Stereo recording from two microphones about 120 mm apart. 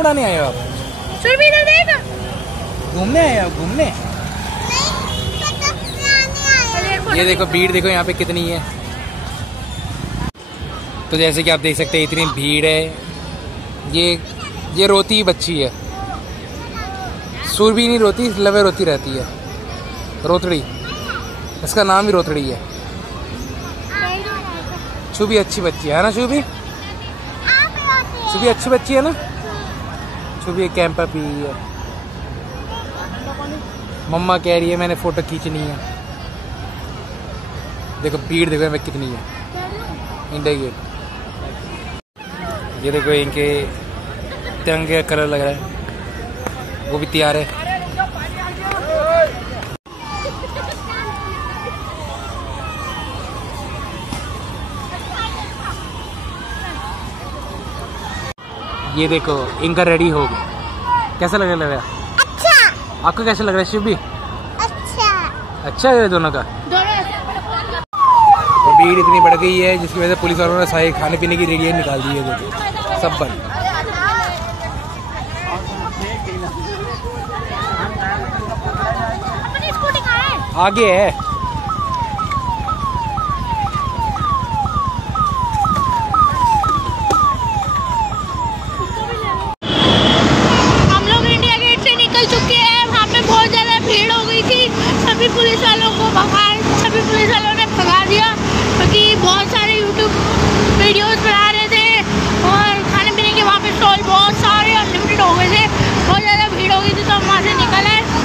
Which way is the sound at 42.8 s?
10° left (ahead or behind).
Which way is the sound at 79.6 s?
15° right (ahead or behind).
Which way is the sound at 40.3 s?
Centre (ahead or behind).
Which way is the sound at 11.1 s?
5° left (ahead or behind).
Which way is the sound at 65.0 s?
20° right (ahead or behind).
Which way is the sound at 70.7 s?
25° left (ahead or behind).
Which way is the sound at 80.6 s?
10° left (ahead or behind).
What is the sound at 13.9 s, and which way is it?
Speech, centre (ahead or behind).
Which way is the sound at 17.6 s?
Centre (ahead or behind).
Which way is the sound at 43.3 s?
10° left (ahead or behind).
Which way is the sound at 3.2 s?
75° left (ahead or behind).